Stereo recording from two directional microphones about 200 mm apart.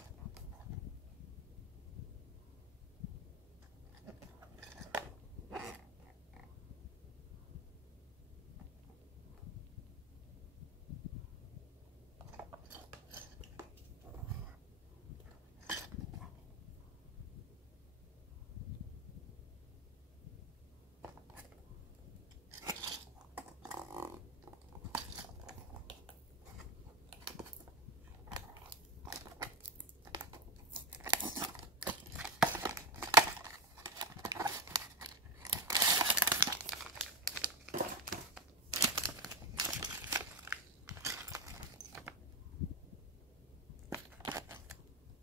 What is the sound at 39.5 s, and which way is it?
Crushing, 20° right (ahead or behind).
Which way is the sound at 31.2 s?
25° right (ahead or behind).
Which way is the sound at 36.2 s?
10° right (ahead or behind).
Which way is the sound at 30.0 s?
20° right (ahead or behind).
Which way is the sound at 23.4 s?
15° right (ahead or behind).